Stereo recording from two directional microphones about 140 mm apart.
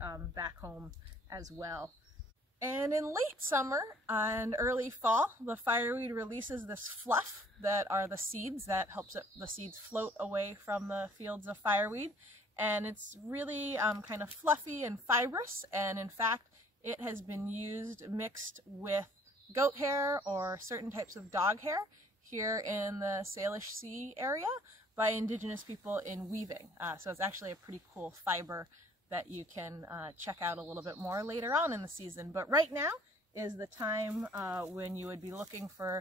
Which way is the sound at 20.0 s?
20° right (ahead or behind).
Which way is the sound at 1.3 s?
25° right (ahead or behind).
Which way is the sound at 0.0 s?
20° right (ahead or behind).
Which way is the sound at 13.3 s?
15° right (ahead or behind).